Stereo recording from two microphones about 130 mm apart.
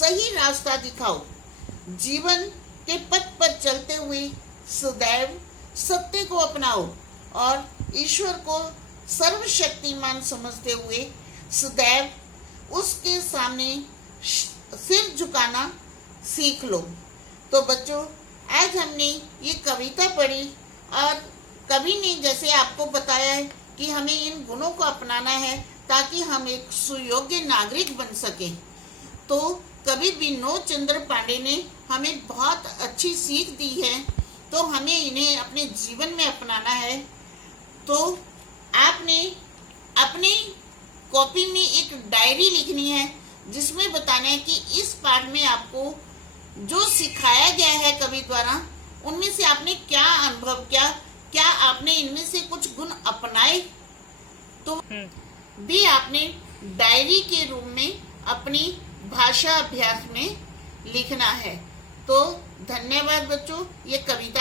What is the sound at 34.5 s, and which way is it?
A woman's voice, 60° right (ahead or behind).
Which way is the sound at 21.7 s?
70° right (ahead or behind).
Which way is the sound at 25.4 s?
75° right (ahead or behind).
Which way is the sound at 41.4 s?
60° right (ahead or behind).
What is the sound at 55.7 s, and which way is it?
A woman's voice, 50° right (ahead or behind).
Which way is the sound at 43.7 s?
55° right (ahead or behind).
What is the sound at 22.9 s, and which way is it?
A woman's voice, 60° right (ahead or behind).